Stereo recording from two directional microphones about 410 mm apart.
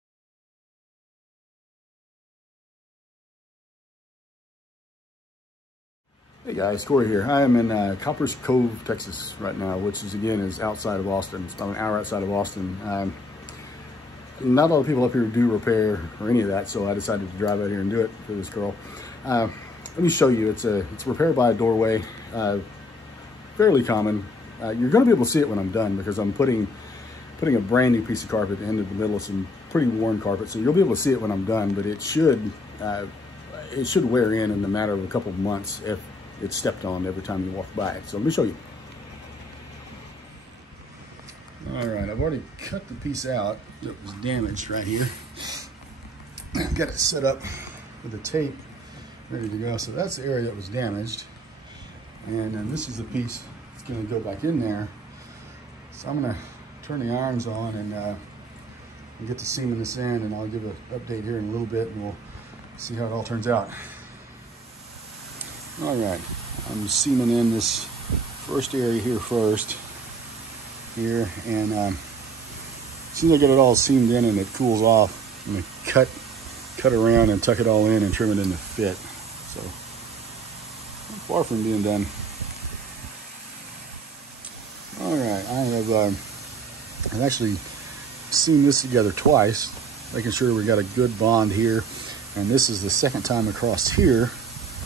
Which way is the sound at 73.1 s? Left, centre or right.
Centre.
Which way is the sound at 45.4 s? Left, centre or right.
Centre.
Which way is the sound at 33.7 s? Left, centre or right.
Centre.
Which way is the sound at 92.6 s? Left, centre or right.
Centre.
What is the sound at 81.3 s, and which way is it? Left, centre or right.
Speech, centre.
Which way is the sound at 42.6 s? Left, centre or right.
Centre.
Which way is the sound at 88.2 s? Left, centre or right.
Centre.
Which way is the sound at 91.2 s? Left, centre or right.
Centre.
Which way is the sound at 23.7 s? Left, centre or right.
Centre.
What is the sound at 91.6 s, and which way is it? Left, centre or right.
Speech, right.